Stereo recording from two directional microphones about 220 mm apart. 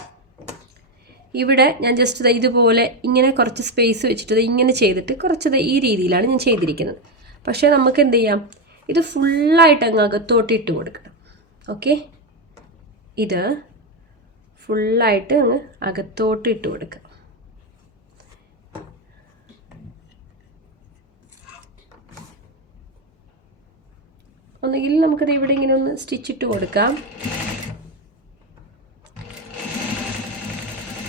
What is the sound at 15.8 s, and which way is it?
A woman's voice, 45° right (ahead or behind).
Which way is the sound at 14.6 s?
45° right (ahead or behind).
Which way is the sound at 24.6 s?
50° right (ahead or behind).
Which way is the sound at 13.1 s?
45° right (ahead or behind).